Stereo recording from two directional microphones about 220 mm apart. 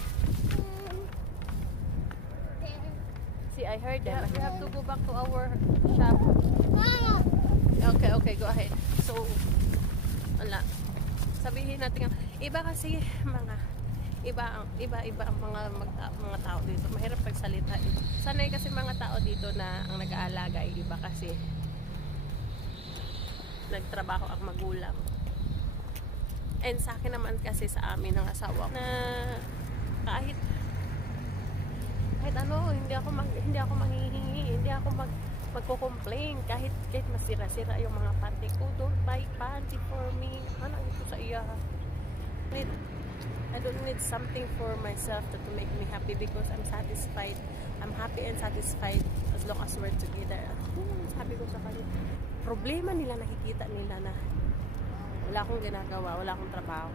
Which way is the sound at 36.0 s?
5° left (ahead or behind).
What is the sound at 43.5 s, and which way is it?
Speech, 10° left (ahead or behind).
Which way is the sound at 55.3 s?
10° left (ahead or behind).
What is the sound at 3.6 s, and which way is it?
Speech, 5° right (ahead or behind).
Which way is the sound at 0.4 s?
Centre (ahead or behind).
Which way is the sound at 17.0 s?
Centre (ahead or behind).